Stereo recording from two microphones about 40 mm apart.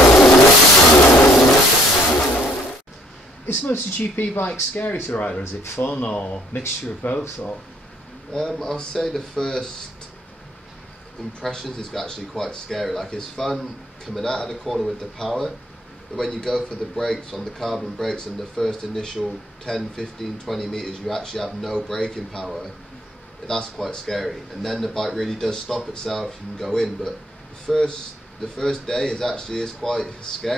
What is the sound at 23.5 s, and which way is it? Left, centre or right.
Speech, centre.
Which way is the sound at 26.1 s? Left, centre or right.
Centre.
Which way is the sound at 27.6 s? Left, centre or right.
Centre.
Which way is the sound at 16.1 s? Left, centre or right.
Centre.